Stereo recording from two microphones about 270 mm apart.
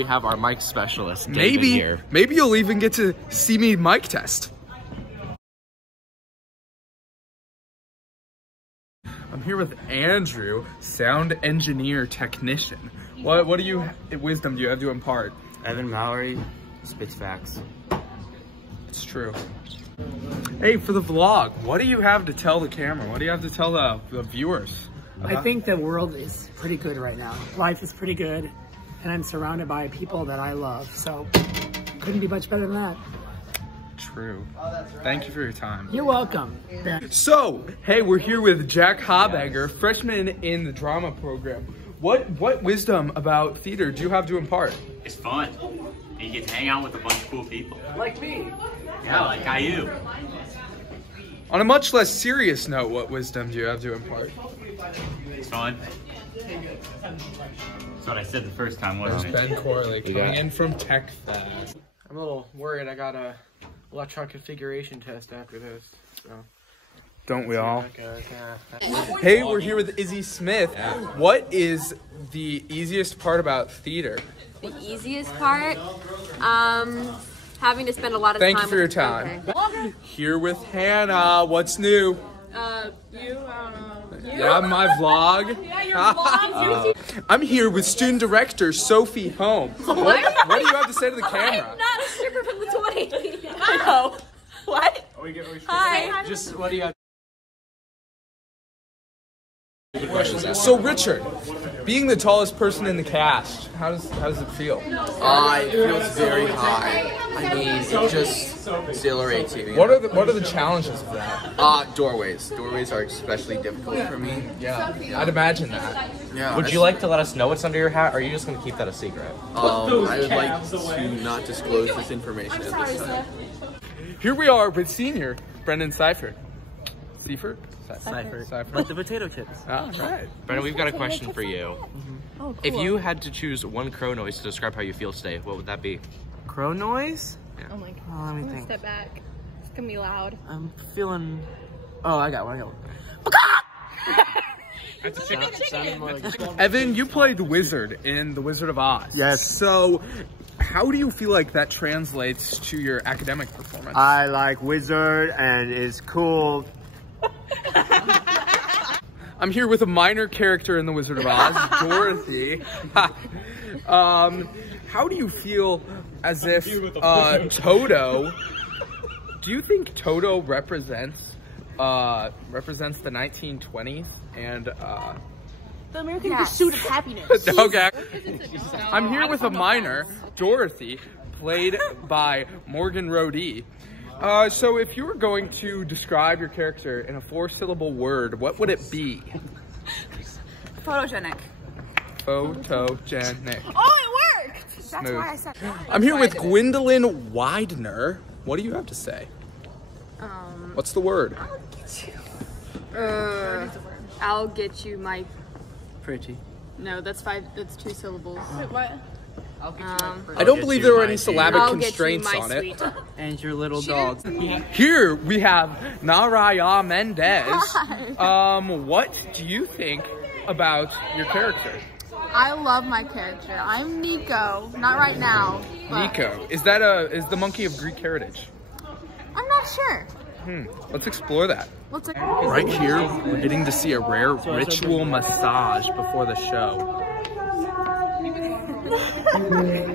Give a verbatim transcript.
We have our mic specialist, David, maybe, here. Maybe you'll even get to see me mic test. I'm here with Andrew, sound engineer technician. What what do you wisdom do you have to impart? Evan Mallory spits facts. It's true. Hey, for the vlog, what do you have to tell the camera? What do you have to tell the, the viewers? I think the world is pretty good right now. Life is pretty good, and I'm surrounded by people that I love, so couldn't be much better than that. True. Thank you for your time. You're welcome. So, hey, we're here with Jack Habegger, freshman in the drama program. What what wisdom about theater do you have to impart? It's fun. And you get to hang out with a bunch of cool people. Like me. Yeah, like Caillou. On a much less serious note, what wisdom do you have to impart? It's fun. That's what I said the first time, wasn't There's it? Ben Corley coming yeah. in from Tech Fest. I'm a little worried. I got a electron configuration test after this, so. Don't we all? Hey, we're here with Izzy Smith. What is the easiest part about theater? The easiest part? Um, having to spend a lot of Thank time. Thank you for your time. Okay. Here with Hannah. What's new? Uh, you, um, you? Yeah, my vlog. Yeah, your vlog. uh, I'm here with student director Sophie Holm. What? What, what do you have to say to the camera? I'm not a stripper from the twenties. No. What? Are we, are we Hi. Just what do you have? So Richard, being the tallest person in the cast, how does how does it feel? Uh, it feels very high. I mean, it just exhilarates you. What are the what are the challenges of that? Uh, doorways. Doorways are especially difficult for me. Yeah, yeah. I'd imagine that. Yeah. Would you like to let us know what's under your hat, or are you just going to keep that a secret? Um, I would like to not disclose this information at this time. Here we are with senior Brendan Seifert. Seifert? Seifert. Seifert. Like the potato chips. Ah, right. Brendan, we've got a question for you. Mm-hmm. Oh, cool. If you had to choose one crow noise to describe how you feel today, what would that be? Crow noise? Yeah. Oh my god. Oh, let me I'm think. Step back. It's gonna be loud. I'm feeling. Oh, I got one. I got one. That's a chicken. Chicken. Like... Evan, you played the wizard in The Wizard of Oz. Yes. So, how do you feel like that translates to your academic performance? I like wizard and it's cool. I'm here with a minor character in The Wizard of Oz, Dorothy. um, how do you feel as if uh, Toto, do you think Toto represents uh, represents the nineteen twenties and uh, the American yes. pursuit of happiness? Okay. I'm here with a minor, Dorothy, played by Morgan Rodee. Uh, so if you were going to describe your character in a four-syllable word, what would it be? Photogenic. Photogenic. Oh, it worked! Smooth. That's why I said that. I'm here with Gwendolyn Widener. What do you have to say? Um, What's the word? I'll get you. Uh, I'll get you my... Pretty. No, that's five. That's two syllables. Wait, what? Um, I don't believe there were any syllabic I'll constraints on it. And your little dog. Here we have Naraya Mendez. Um, what do you think about your character? I love my character. I'm Nico. Not right now. Nico. Is that a is the monkey of Greek heritage? I'm not sure. Hmm. Let's explore that. Let's right here, we're getting to see a rare ritual massage before the show.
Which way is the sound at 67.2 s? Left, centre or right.
Centre.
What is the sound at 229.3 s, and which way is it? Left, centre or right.
A woman's voice, centre.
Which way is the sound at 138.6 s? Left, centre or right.
Right.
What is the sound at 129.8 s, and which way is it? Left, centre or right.
Speech, left.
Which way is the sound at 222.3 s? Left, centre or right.
Centre.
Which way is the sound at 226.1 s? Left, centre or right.
Centre.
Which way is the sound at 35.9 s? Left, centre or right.
Centre.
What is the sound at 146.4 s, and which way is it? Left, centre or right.
Speech, centre.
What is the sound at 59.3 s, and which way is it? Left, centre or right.
Speech, centre.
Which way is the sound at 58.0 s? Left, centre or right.
Centre.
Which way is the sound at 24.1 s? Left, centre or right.
Centre.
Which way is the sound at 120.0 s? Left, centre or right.
Centre.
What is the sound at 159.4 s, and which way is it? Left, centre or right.
Speech, centre.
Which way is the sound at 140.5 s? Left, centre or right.
Centre.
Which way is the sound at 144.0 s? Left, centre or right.
Right.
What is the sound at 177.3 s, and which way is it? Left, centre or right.
Speech, centre.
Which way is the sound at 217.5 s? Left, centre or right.
Centre.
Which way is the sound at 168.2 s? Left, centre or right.
Left.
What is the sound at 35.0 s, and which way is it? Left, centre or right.
A man's voice, centre.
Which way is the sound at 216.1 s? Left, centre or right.
Centre.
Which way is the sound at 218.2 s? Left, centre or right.
Centre.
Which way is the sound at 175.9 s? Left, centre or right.
Centre.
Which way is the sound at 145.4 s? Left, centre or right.
Left.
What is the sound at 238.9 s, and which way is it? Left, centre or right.
Chuckle, right.